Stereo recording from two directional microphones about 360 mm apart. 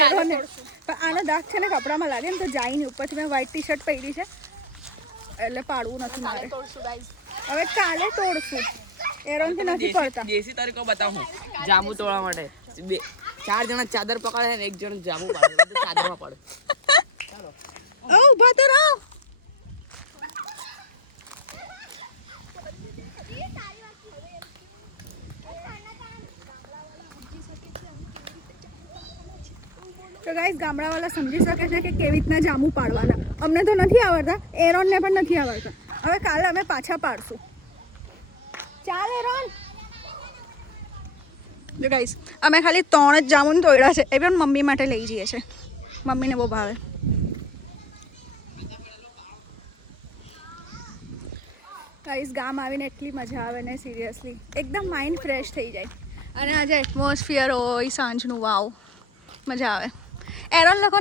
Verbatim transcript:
પણ આના દાગ છે ને કપડામાં લાગે ને તો જાય નહીં. ઉપરથી મેં વ્હાઈટ ટી શર્ટ પહેરી છે એટલે પાડવું નથી મારે. હવે કાલે તોડશું. એરોનથી નથી પડતા. દેશી તરીકો બતાવું જામુ તોડવા માટે. બે ચાર જણા ચાદર પકડે ને એક જણ જામુ પાડે તો ચાદરમાં પડે. ચાલો ઓ ઉભા તો રહો. તો ગાઈસ ગામડાવાળા સમજી શકે છે કે કેવી રીતના જામુ પાડવાના. અમને તો નથી આવડતા, એરોનને પણ નથી આવડતા. હવે કાલે અમે પાછા પાડશું. ચાલ એરોન. જો ગાઈસ અમે ખાલી ત્રણ જ જામુન તોડ્યા છે, એ પણ મમ્મી માટે લઈ જઈએ છીએ. મમ્મીને બહુ ભાવે. ગાઈસ ગામ આવીને એટલી મજા આવે ને સિરિયસલી એકદમ માઇન્ડ ફ્રેશ થઈ જાય. અને આજે એટમોસ્ફિયર હોય સાંજનું, વાવ મજા આવે. એરોન લોકો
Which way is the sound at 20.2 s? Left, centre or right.
Right.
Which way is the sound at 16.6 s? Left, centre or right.
Centre.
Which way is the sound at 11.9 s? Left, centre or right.
Centre.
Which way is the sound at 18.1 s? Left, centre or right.
Centre.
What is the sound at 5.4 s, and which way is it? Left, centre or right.
A child's voice, centre.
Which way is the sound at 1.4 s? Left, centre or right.
Right.